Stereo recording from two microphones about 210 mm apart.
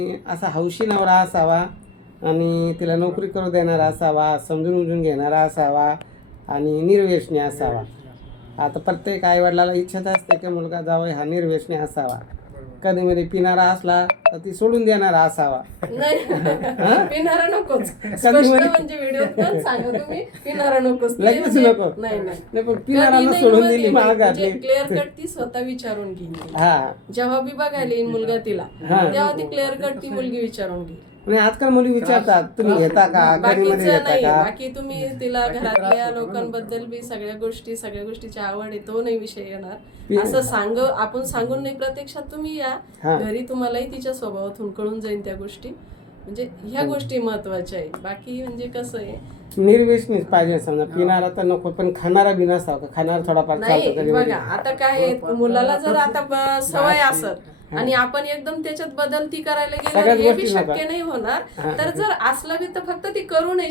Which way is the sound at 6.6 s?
45° right (ahead or behind).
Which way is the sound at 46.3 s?
25° right (ahead or behind).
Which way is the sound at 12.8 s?
25° right (ahead or behind).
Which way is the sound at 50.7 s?
35° right (ahead or behind).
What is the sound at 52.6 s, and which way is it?
Speech, 40° right (ahead or behind).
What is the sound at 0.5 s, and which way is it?
A woman's voice, 40° right (ahead or behind).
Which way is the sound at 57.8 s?
20° right (ahead or behind).